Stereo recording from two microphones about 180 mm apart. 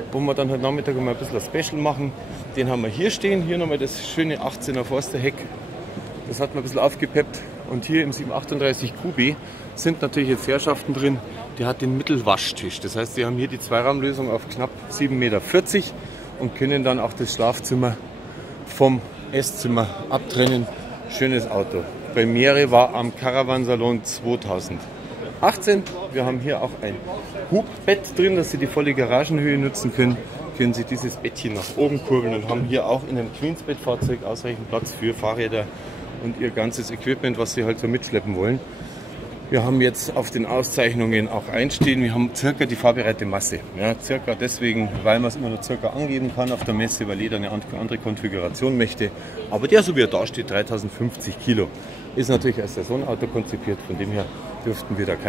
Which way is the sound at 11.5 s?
10° left (ahead or behind).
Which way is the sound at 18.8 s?
20° right (ahead or behind).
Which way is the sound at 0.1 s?
10° right (ahead or behind).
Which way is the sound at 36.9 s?
Centre (ahead or behind).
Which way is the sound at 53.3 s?
10° right (ahead or behind).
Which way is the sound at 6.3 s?
10° right (ahead or behind).